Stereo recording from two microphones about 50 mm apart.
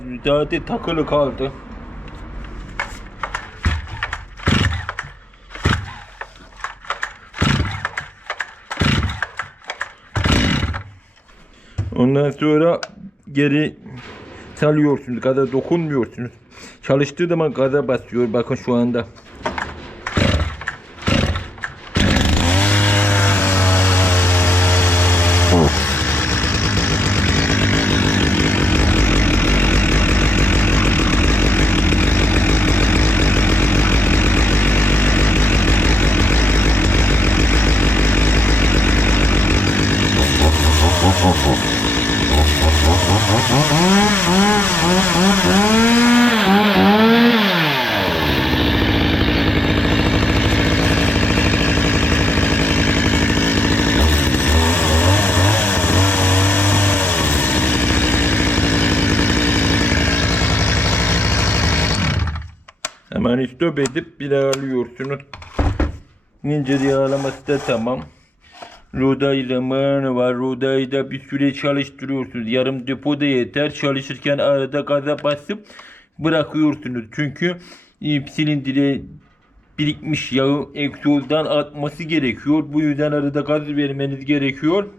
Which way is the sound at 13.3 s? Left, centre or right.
Left.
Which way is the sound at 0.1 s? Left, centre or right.
Left.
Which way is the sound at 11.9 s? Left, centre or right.
Left.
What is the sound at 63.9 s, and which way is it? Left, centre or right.
Speech, left.